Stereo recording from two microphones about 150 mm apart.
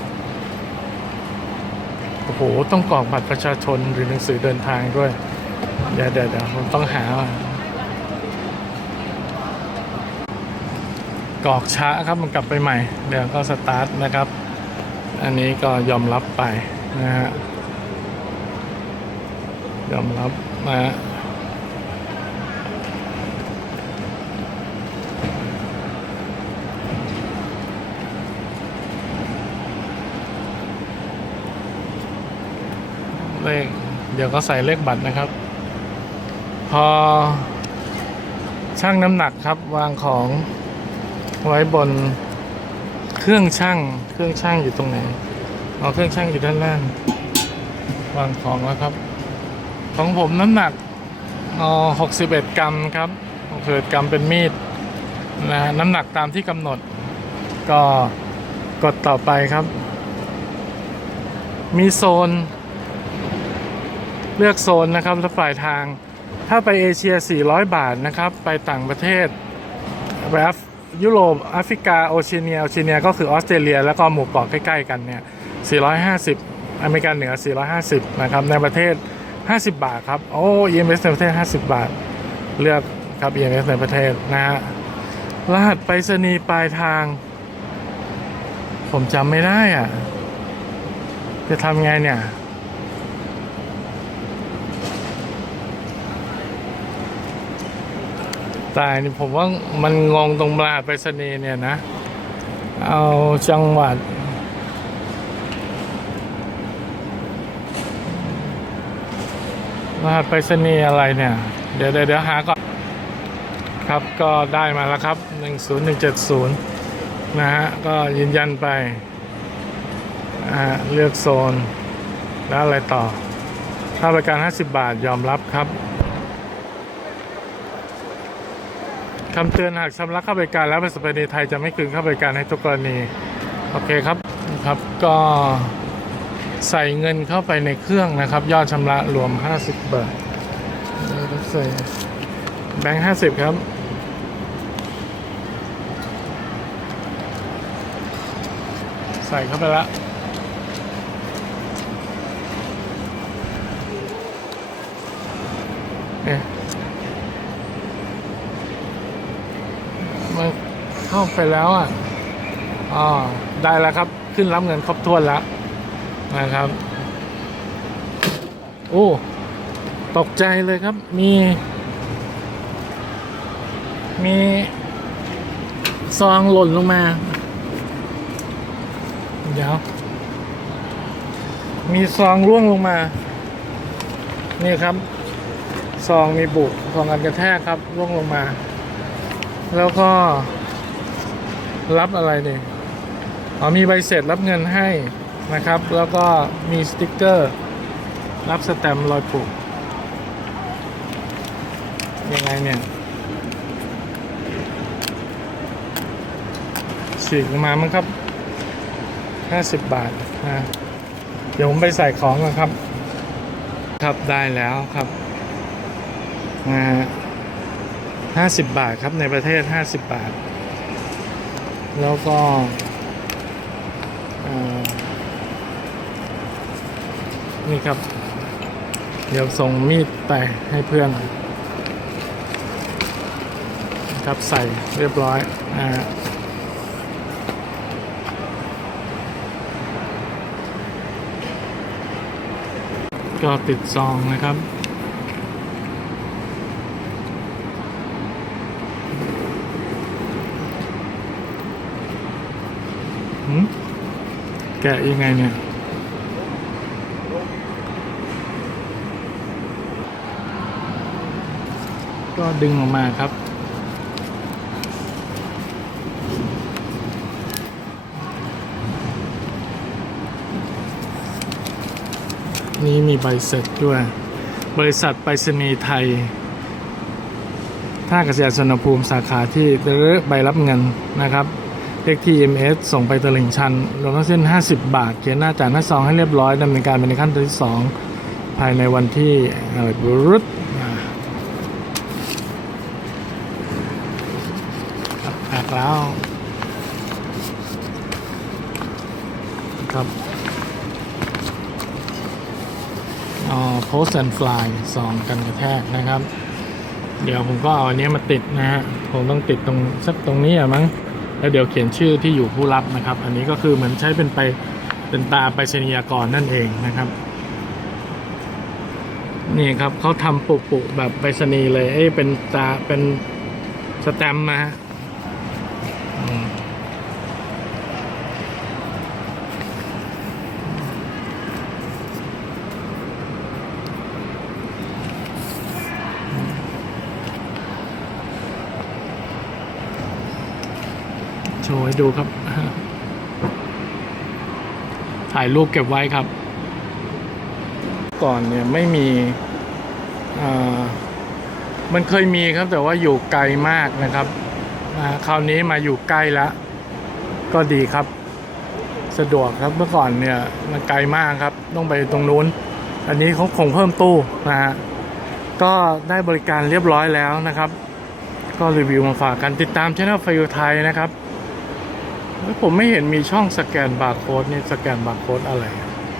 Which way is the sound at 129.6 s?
15° right (ahead or behind).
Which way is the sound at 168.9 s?
35° right (ahead or behind).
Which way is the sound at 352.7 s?
Centre (ahead or behind).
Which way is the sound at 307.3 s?
5° right (ahead or behind).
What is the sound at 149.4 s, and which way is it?
Speech, 10° right (ahead or behind).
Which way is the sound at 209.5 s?
20° right (ahead or behind).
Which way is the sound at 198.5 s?
20° right (ahead or behind).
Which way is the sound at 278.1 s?
20° right (ahead or behind).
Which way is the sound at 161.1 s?
25° right (ahead or behind).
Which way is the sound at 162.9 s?
25° right (ahead or behind).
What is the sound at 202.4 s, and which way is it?
Speech, 20° right (ahead or behind).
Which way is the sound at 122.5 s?
10° right (ahead or behind).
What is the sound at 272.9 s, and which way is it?
Speech, 35° right (ahead or behind).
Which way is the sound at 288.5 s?
20° right (ahead or behind).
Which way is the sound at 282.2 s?
20° right (ahead or behind).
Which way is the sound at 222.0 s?
30° right (ahead or behind).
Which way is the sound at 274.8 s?
15° right (ahead or behind).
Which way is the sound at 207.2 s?
15° right (ahead or behind).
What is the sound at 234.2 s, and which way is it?
Speech, 25° right (ahead or behind).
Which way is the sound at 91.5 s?
15° right (ahead or behind).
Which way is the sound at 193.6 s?
25° right (ahead or behind).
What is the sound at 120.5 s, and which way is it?
Speech, 15° right (ahead or behind).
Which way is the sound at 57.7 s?
20° right (ahead or behind).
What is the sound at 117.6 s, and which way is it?
Speech, 10° right (ahead or behind).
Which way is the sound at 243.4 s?
5° right (ahead or behind).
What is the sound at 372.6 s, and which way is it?
Speech, 10° right (ahead or behind).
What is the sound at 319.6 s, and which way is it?
Speech, 5° right (ahead or behind).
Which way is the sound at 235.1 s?
20° right (ahead or behind).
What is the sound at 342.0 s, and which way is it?
Speech, 5° right (ahead or behind).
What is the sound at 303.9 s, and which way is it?
Speech, 30° right (ahead or behind).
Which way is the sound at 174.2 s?
25° right (ahead or behind).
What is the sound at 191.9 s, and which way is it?
Speech, 25° right (ahead or behind).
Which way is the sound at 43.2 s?
10° right (ahead or behind).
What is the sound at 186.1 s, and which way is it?
Speech, 15° right (ahead or behind).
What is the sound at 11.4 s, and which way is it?
Speech, 10° right (ahead or behind).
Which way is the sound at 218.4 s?
25° right (ahead or behind).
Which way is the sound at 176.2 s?
30° right (ahead or behind).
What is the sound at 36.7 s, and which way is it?
Speech, 5° right (ahead or behind).